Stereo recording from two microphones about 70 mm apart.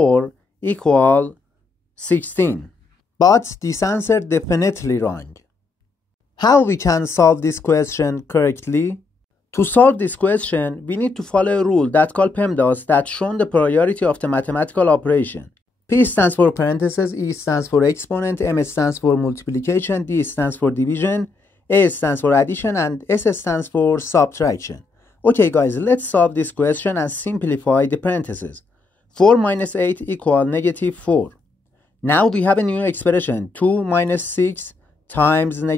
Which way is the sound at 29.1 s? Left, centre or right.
Centre.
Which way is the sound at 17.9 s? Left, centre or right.
Left.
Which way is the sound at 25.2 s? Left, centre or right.
Left.